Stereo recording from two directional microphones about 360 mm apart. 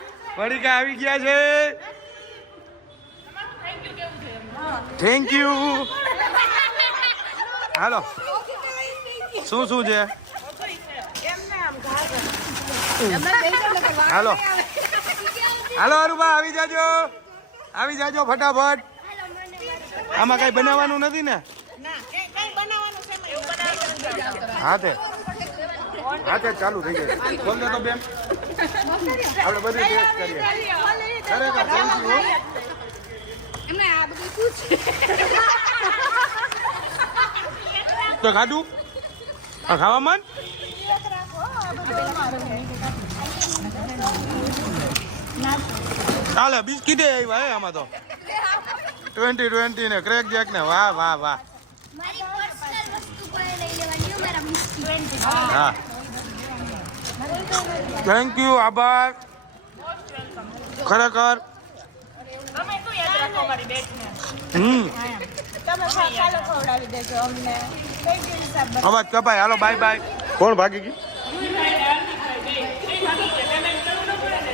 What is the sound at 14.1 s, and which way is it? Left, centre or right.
A man's voice, centre.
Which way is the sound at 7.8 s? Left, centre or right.
Centre.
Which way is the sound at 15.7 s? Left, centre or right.
Centre.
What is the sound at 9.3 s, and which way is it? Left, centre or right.
Speech, centre.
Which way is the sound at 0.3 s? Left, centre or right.
Centre.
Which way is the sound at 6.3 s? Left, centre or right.
Centre.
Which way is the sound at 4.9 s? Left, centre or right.
Centre.